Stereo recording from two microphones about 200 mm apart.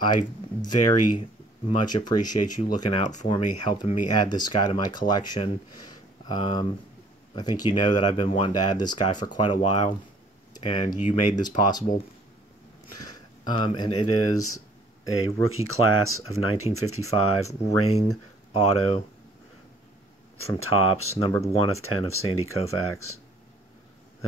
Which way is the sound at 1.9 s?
25° left (ahead or behind).